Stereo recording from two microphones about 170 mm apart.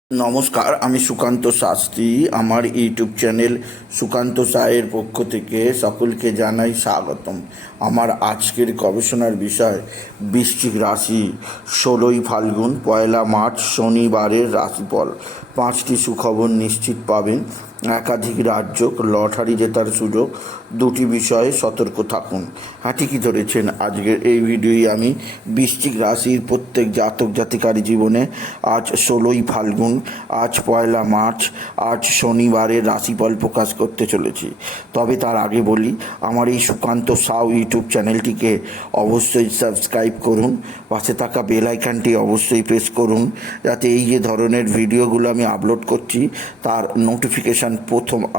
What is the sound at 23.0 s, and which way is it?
A man's voice, 55° right (ahead or behind).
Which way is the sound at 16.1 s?
20° right (ahead or behind).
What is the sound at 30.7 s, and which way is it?
Speech, 45° right (ahead or behind).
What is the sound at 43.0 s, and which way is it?
Speech, 65° right (ahead or behind).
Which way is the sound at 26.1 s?
70° right (ahead or behind).